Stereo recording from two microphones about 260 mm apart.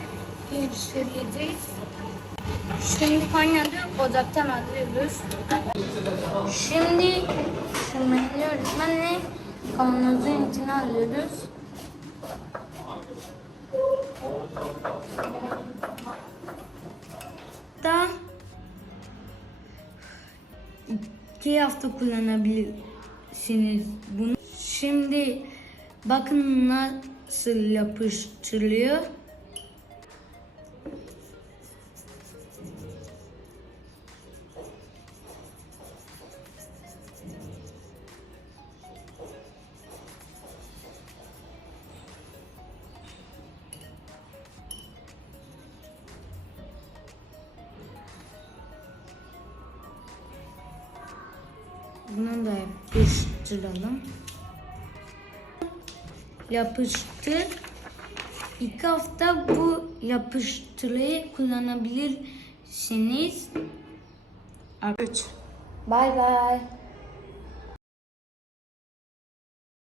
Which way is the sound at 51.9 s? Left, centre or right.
Centre.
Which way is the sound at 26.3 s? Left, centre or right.
Centre.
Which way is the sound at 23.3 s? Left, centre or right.
Right.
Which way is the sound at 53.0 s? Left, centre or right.
Centre.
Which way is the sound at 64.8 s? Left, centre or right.
Centre.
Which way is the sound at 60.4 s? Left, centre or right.
Right.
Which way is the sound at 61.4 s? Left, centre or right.
Right.